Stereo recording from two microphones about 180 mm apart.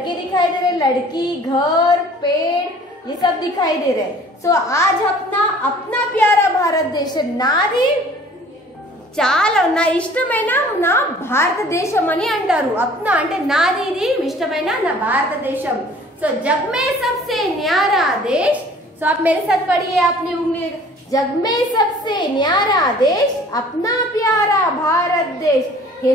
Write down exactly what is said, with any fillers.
लड़के दिखाई दे रहे, लड़की, घर, पेड़, ये सब दिखाई दे रहे। सो so, आज अपना अपना प्यारा भारत देश नारी చాలా నా ఇష్టమైన నా భారతదేశం అని అంటారు। अपना అంటే నాది ఇష్టమైన నా భారతదేశం। సో जग में सबसे न्यारा देश। सो आप मेरे साथ पढ़िए, आपने उंगली, जग में सबसे न्यारा देश अपना प्यारा भारत देश।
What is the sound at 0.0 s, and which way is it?
Speech, 25° left (ahead or behind).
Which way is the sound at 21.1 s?
25° left (ahead or behind).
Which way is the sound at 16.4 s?
5° right (ahead or behind).